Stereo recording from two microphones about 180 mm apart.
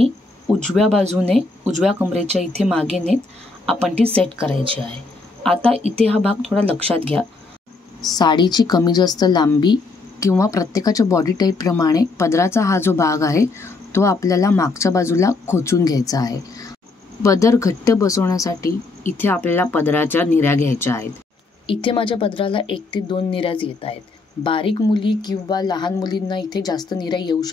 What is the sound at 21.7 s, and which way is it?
A woman's voice, 30° left (ahead or behind).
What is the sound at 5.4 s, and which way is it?
A woman's voice, 5° left (ahead or behind).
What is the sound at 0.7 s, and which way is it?
Speech, centre (ahead or behind).